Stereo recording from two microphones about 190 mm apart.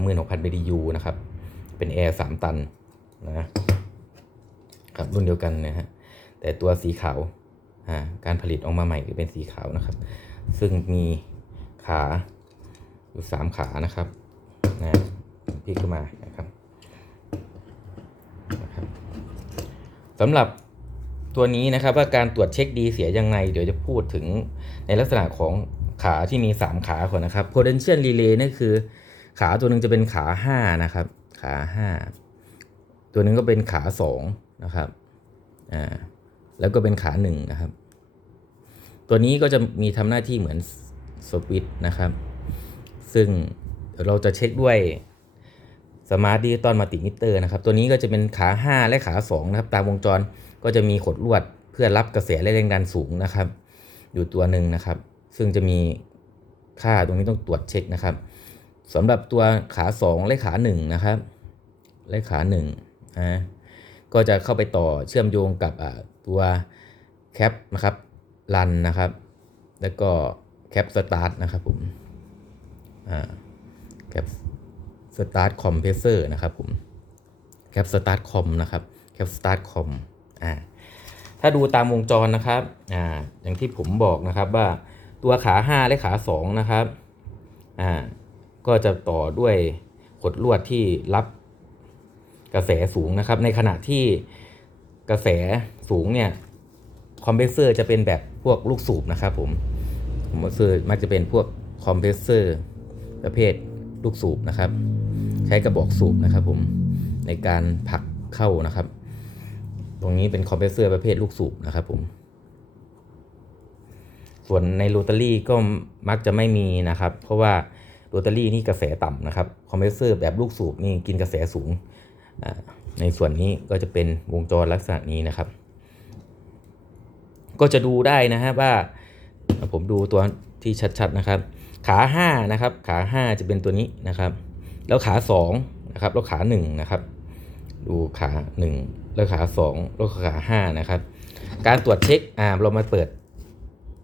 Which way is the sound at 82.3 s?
5° left (ahead or behind).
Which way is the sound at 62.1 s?
25° left (ahead or behind).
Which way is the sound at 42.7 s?
25° left (ahead or behind).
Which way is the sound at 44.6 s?
5° left (ahead or behind).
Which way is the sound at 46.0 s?
15° left (ahead or behind).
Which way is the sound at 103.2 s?
20° left (ahead or behind).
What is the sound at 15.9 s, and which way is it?
Speech, 10° right (ahead or behind).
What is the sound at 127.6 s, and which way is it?
Speech, 5° left (ahead or behind).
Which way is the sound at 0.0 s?
10° left (ahead or behind).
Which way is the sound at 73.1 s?
25° left (ahead or behind).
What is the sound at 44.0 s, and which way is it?
Speech, 25° left (ahead or behind).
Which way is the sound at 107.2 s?
20° left (ahead or behind).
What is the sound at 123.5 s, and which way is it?
Speech, 10° left (ahead or behind).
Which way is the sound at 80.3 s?
15° left (ahead or behind).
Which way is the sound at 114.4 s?
5° left (ahead or behind).